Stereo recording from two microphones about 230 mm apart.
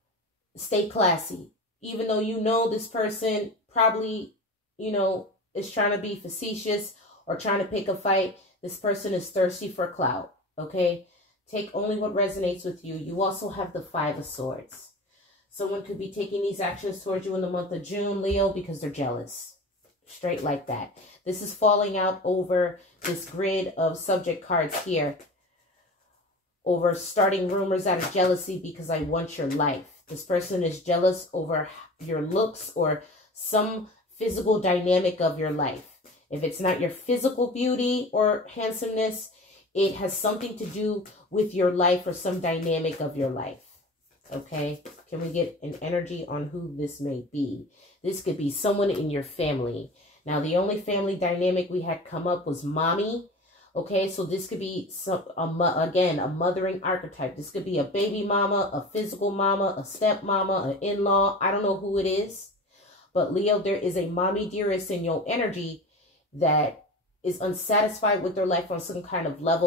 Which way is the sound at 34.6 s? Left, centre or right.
Left.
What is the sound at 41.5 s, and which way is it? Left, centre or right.
Speech, left.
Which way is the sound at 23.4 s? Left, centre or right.
Left.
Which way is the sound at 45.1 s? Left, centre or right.
Left.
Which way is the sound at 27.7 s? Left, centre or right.
Left.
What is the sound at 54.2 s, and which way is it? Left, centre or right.
Speech, left.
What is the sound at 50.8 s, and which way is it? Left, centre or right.
Speech, left.